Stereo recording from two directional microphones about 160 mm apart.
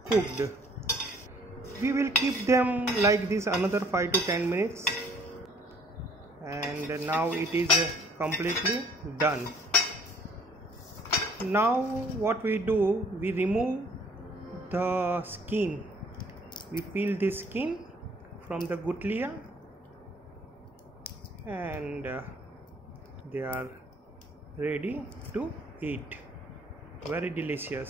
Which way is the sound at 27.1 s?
10° right (ahead or behind).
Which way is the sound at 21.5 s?
10° right (ahead or behind).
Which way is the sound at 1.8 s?
15° right (ahead or behind).